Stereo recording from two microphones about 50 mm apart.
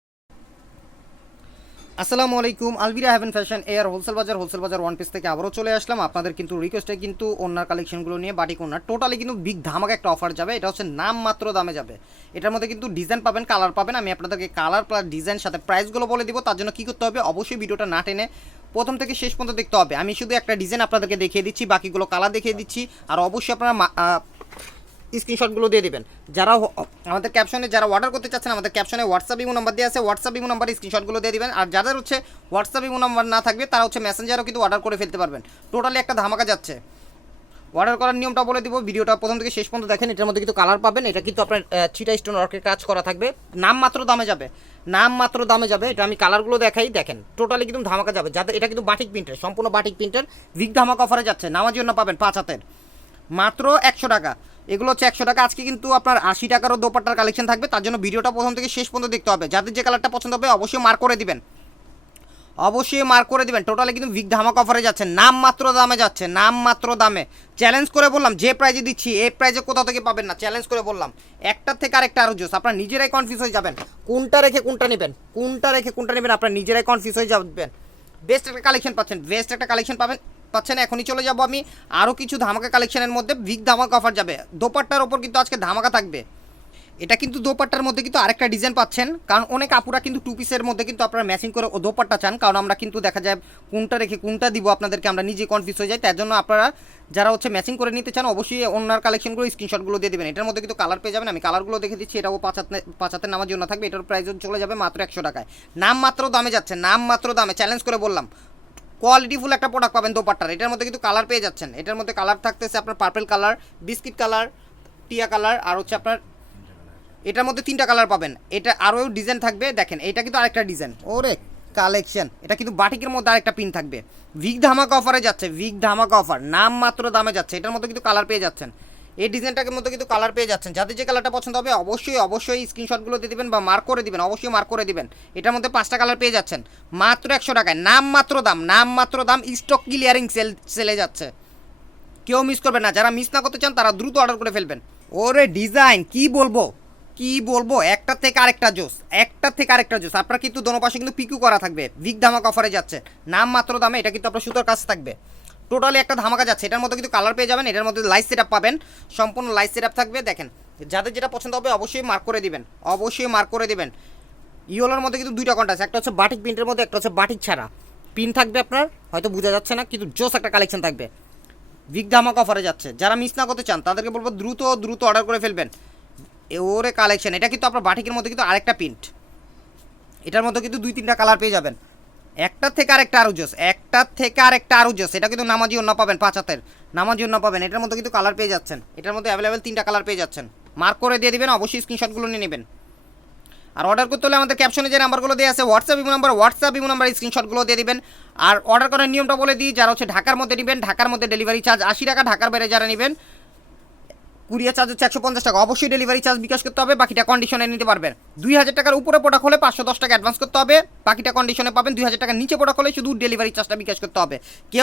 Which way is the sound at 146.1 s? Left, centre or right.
Right.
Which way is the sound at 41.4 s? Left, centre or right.
Right.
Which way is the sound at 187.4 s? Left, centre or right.
Right.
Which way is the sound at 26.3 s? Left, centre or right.
Right.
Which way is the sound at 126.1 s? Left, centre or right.
Right.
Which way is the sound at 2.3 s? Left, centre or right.
Right.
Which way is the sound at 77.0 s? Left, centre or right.
Right.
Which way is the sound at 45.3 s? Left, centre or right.
Right.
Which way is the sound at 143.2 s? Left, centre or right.
Centre.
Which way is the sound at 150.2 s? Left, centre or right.
Centre.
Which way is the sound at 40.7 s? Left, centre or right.
Right.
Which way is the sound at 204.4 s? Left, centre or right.
Right.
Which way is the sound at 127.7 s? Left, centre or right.
Right.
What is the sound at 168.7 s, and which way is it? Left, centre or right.
Speech, right.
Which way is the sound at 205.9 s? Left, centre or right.
Right.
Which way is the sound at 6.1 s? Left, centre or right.
Right.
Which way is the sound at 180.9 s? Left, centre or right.
Right.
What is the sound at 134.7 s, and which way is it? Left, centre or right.
A man's voice, right.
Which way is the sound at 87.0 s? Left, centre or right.
Centre.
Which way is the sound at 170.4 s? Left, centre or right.
Right.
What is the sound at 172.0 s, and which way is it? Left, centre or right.
Speech, centre.